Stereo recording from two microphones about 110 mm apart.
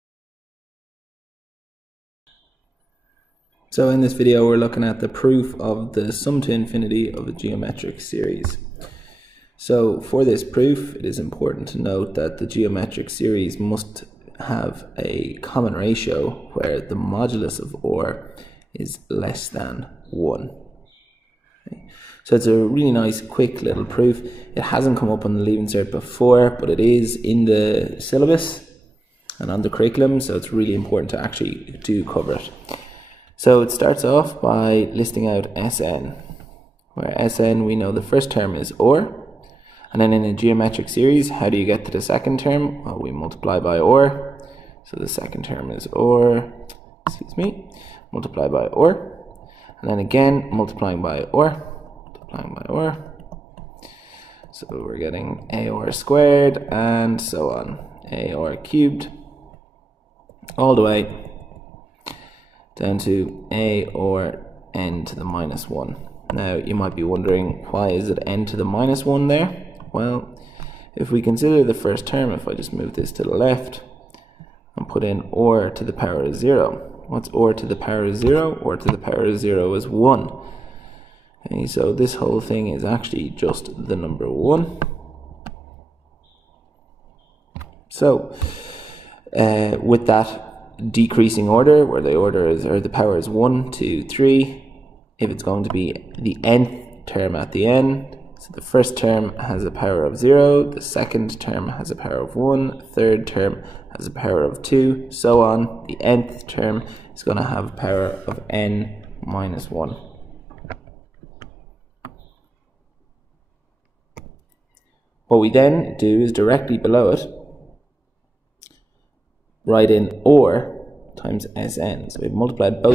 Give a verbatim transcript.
So in this video we're looking at the proof of the sum to infinity of a geometric series. So for this proof it is important to note that the geometric series must have a common ratio where the modulus of or is less than one. Okay. So it's a really nice quick little proof. It hasn't come up on the Leaving Cert before, but it is in the syllabus and on the curriculum, so it's really important to actually do cover it. So it starts off by listing out S n, where S n we know the first term is or, and then in a geometric series, how do you get to the second term? Well, we multiply by or, so the second term is or, excuse me, multiply by or, and then again multiplying by or, multiplying by or, so we're getting a or squared and so on, a or cubed, all the way down to a or n to the minus one. Now you might be wondering, why is it n to the minus one there? Well, if we consider the first term, if I just move this to the left and put in or to the power of zero. What's or to the power of zero? Or to the power of zero is one. Okay, so this whole thing is actually just the number one. So uh, with that decreasing order, where the order is, or the power is one, two, three, if it's going to be the nth term at the end, so the first term has a power of zero, the second term has a power of one, third term has a power of two, so on. The nth term is going to have a power of n minus one. What we then do is directly below it write in or times S n. So we've multiplied both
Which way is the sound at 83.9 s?
45° left (ahead or behind).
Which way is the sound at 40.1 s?
45° left (ahead or behind).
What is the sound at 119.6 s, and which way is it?
Speech, 25° left (ahead or behind).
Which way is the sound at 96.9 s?
55° left (ahead or behind).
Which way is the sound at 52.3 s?
55° left (ahead or behind).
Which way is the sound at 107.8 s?
40° left (ahead or behind).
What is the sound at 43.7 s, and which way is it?
Speech, 60° left (ahead or behind).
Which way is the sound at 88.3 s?
55° left (ahead or behind).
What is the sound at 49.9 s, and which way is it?
Speech, 50° left (ahead or behind).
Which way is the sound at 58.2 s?
40° left (ahead or behind).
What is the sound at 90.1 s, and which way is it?
Speech, 50° left (ahead or behind).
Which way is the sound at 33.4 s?
35° left (ahead or behind).